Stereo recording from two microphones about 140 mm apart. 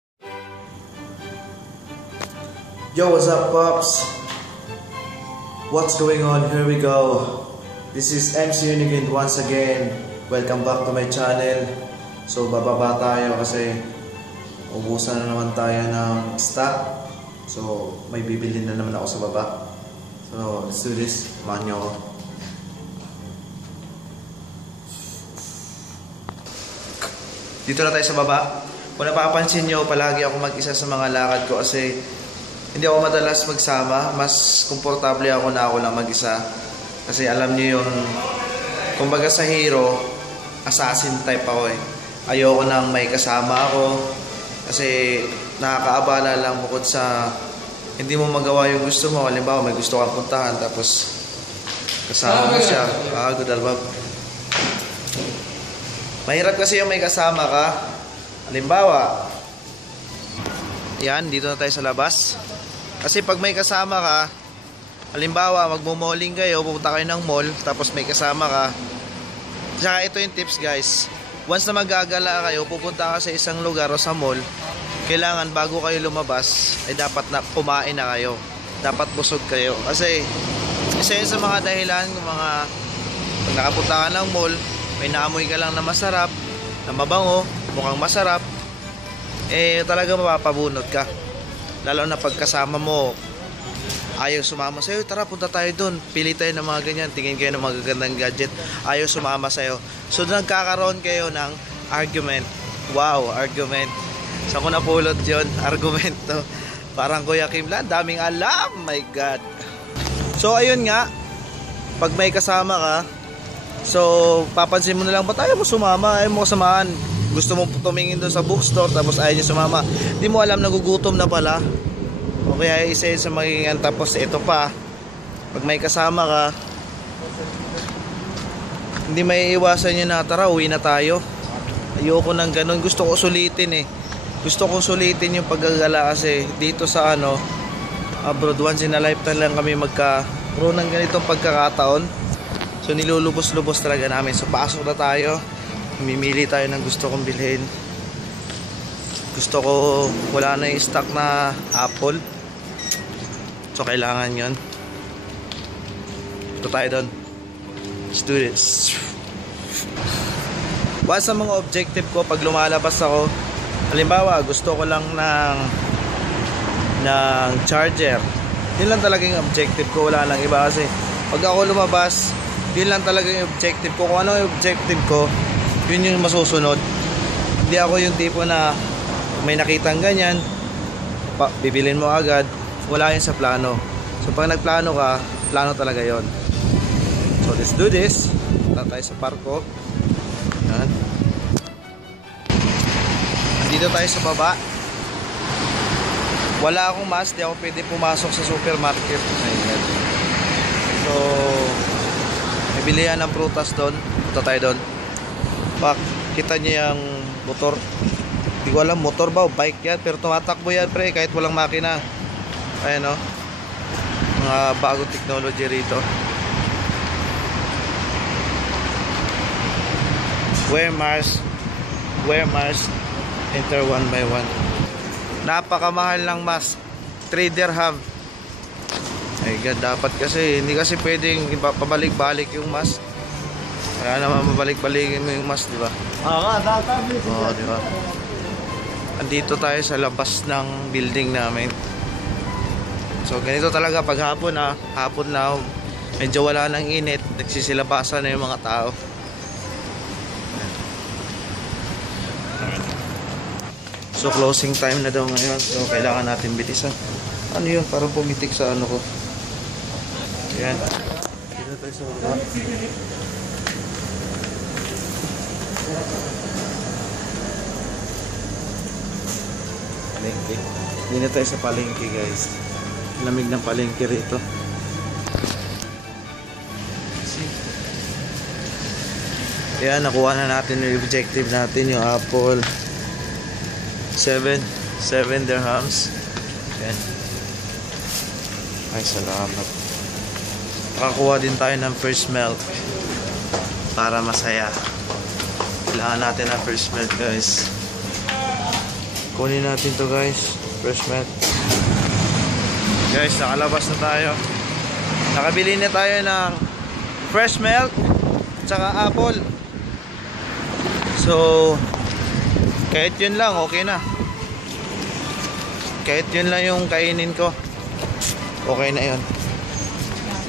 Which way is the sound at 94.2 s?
15° right (ahead or behind).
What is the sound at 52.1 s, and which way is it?
A man's voice, 5° right (ahead or behind).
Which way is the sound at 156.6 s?
5° right (ahead or behind).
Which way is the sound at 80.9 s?
Centre (ahead or behind).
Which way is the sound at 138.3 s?
10° right (ahead or behind).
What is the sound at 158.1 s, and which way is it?
Speech, 10° right (ahead or behind).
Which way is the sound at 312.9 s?
5° right (ahead or behind).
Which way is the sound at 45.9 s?
5° right (ahead or behind).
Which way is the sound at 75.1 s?
15° right (ahead or behind).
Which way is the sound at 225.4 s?
10° right (ahead or behind).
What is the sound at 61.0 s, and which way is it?
Speech, 5° right (ahead or behind).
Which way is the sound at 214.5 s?
5° right (ahead or behind).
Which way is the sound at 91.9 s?
15° right (ahead or behind).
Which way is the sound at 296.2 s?
5° right (ahead or behind).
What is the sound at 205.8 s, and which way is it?
Speech, 5° left (ahead or behind).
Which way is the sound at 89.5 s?
10° right (ahead or behind).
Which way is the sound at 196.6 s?
5° right (ahead or behind).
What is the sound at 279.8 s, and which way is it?
Speech, 5° left (ahead or behind).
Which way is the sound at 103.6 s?
10° right (ahead or behind).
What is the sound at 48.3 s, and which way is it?
A man's voice, 10° right (ahead or behind).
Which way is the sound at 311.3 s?
10° right (ahead or behind).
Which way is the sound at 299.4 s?
15° left (ahead or behind).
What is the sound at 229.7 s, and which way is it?
Speech, 5° right (ahead or behind).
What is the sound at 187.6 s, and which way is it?
Speech, 10° right (ahead or behind).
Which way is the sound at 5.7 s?
20° right (ahead or behind).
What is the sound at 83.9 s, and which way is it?
A man's voice, 5° right (ahead or behind).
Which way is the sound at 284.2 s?
20° left (ahead or behind).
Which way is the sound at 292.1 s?
5° right (ahead or behind).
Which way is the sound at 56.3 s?
5° right (ahead or behind).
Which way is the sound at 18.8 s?
15° right (ahead or behind).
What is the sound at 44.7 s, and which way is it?
A man's voice, 5° right (ahead or behind).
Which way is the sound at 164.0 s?
10° right (ahead or behind).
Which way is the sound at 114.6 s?
15° right (ahead or behind).